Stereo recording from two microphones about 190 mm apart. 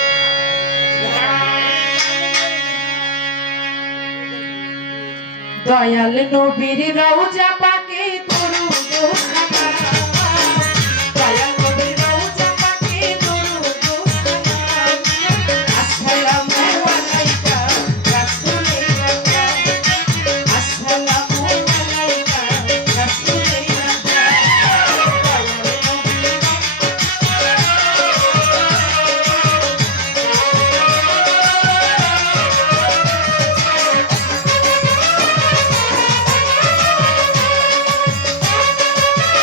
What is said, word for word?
দয়াল নবীর রওজা পাকে দরুদ সালাম দয়াল নবীর রওজা পাকে দরুদ সালাম আসসালামু আলাইকা রাসূলে আকরাম আসসালামু আলাইকা রাসূলে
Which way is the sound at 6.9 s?
45° left (ahead or behind).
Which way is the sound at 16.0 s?
45° left (ahead or behind).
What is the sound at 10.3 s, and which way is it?
Music, 45° left (ahead or behind).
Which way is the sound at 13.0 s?
45° left (ahead or behind).